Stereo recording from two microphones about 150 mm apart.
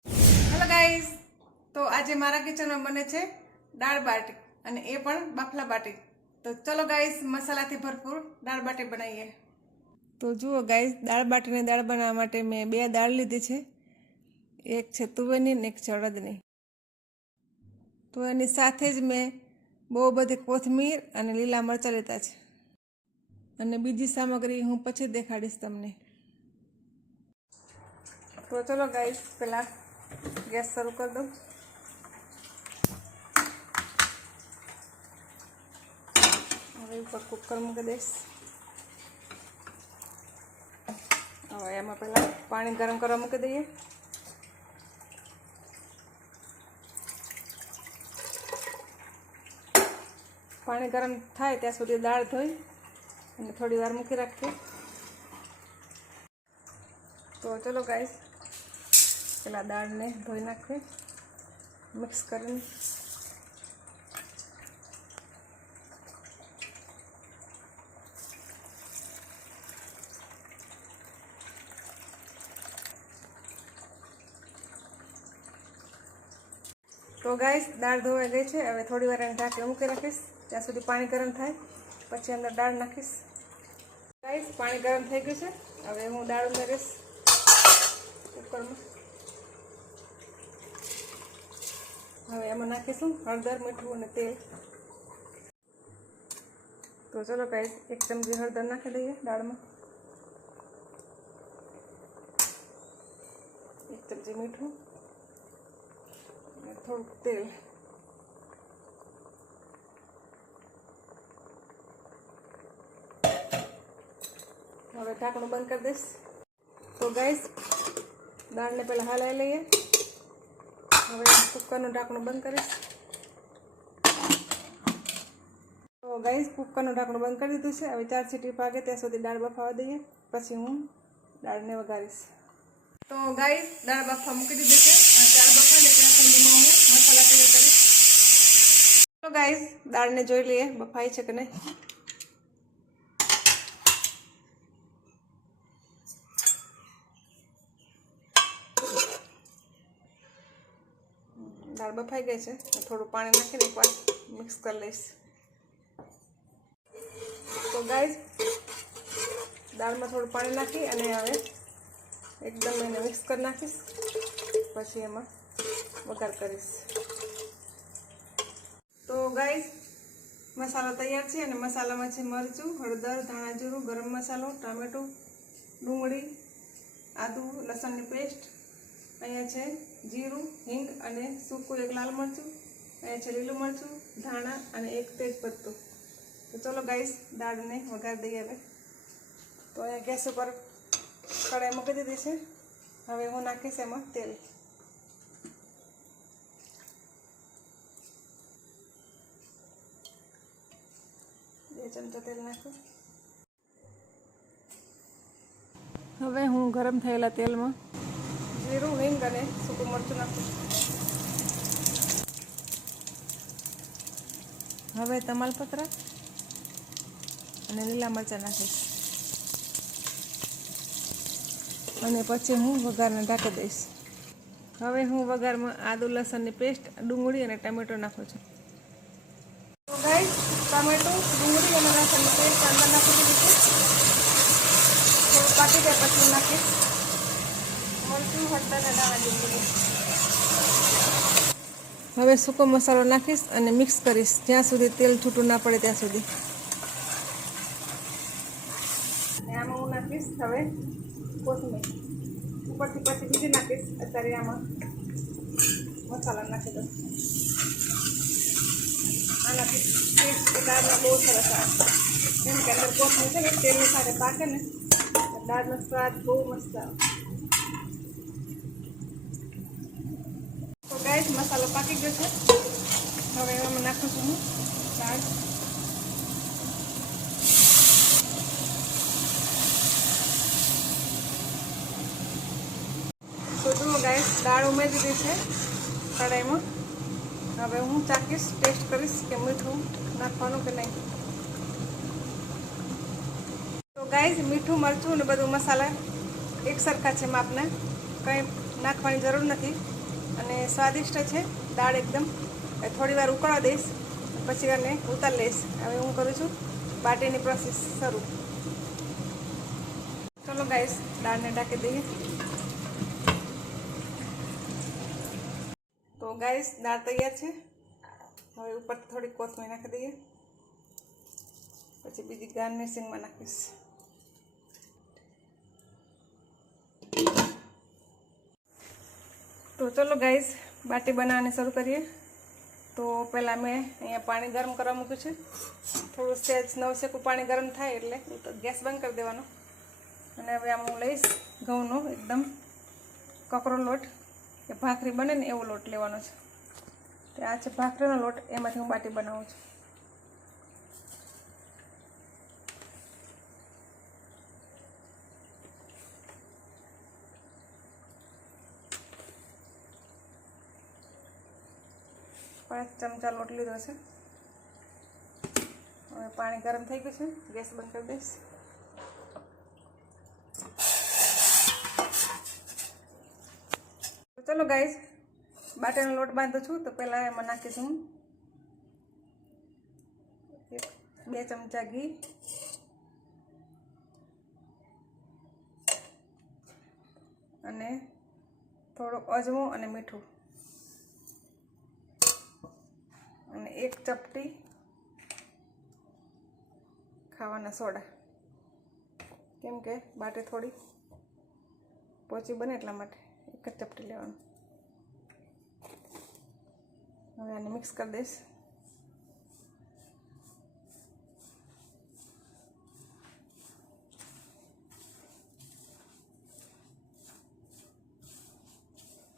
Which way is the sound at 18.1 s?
30° right (ahead or behind).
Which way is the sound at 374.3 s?
Centre (ahead or behind).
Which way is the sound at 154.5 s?
Centre (ahead or behind).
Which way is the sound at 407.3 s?
10° right (ahead or behind).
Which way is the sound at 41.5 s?
Centre (ahead or behind).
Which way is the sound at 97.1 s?
20° right (ahead or behind).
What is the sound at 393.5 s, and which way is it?
A woman's voice, 10° right (ahead or behind).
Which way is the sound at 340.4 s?
Centre (ahead or behind).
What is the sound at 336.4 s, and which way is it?
Speech, centre (ahead or behind).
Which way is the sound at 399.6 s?
20° right (ahead or behind).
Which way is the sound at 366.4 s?
15° right (ahead or behind).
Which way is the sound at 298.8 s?
5° left (ahead or behind).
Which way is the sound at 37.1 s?
10° right (ahead or behind).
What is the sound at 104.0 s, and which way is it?
Speech, 15° right (ahead or behind).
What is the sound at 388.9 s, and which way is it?
Speech, centre (ahead or behind).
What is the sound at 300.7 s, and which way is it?
A man's voice, 5° left (ahead or behind).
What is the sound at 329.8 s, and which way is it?
Speech, centre (ahead or behind).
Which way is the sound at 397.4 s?
15° right (ahead or behind).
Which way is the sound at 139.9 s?
10° left (ahead or behind).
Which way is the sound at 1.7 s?
5° left (ahead or behind).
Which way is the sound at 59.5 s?
20° right (ahead or behind).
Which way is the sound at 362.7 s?
10° right (ahead or behind).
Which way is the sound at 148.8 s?
5° left (ahead or behind).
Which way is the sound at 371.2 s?
Centre (ahead or behind).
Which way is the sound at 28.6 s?
20° right (ahead or behind).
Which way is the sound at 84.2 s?
10° right (ahead or behind).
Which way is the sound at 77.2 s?
15° right (ahead or behind).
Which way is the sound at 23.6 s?
35° right (ahead or behind).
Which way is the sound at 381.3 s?
Centre (ahead or behind).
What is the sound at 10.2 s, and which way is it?
Speech, 30° right (ahead or behind).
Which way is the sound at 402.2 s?
15° right (ahead or behind).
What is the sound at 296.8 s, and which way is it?
A man's voice, 5° left (ahead or behind).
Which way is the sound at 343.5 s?
5° right (ahead or behind).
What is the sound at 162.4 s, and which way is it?
Speech, 5° right (ahead or behind).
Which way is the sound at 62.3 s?
20° right (ahead or behind).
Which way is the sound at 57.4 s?
25° right (ahead or behind).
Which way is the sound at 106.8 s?
20° right (ahead or behind).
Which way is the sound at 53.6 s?
Centre (ahead or behind).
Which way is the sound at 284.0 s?
Centre (ahead or behind).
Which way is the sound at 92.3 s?
25° right (ahead or behind).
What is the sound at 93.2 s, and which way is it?
Speech, 20° right (ahead or behind).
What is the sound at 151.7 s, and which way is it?
Speech, centre (ahead or behind).